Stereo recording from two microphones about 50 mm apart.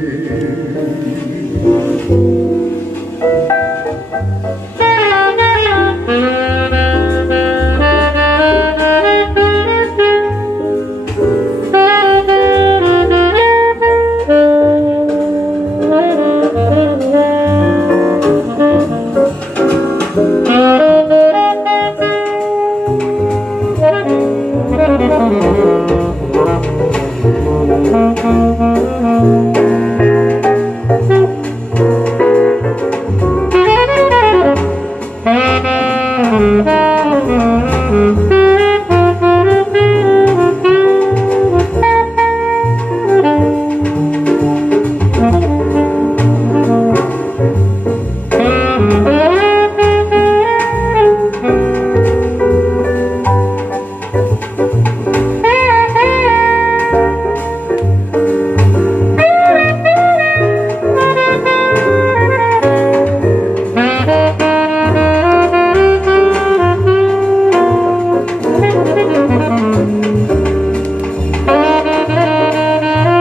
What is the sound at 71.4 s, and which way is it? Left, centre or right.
Saxophone, centre.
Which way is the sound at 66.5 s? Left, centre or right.
Centre.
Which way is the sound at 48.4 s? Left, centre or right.
Right.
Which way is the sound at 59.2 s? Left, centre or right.
Right.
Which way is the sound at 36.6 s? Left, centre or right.
Right.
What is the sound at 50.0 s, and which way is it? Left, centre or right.
Music, right.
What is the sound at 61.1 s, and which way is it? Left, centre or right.
Music, left.